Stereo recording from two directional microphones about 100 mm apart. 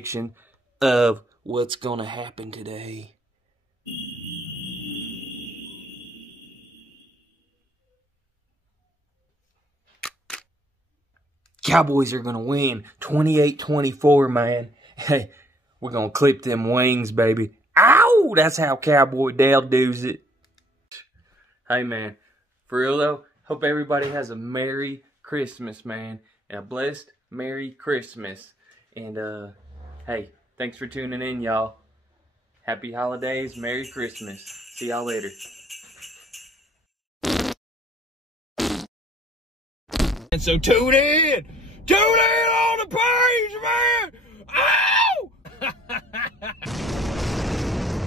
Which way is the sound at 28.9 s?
25° right (ahead or behind).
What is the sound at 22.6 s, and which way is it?
Speech, 10° right (ahead or behind).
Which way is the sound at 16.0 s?
30° right (ahead or behind).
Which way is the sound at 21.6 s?
20° right (ahead or behind).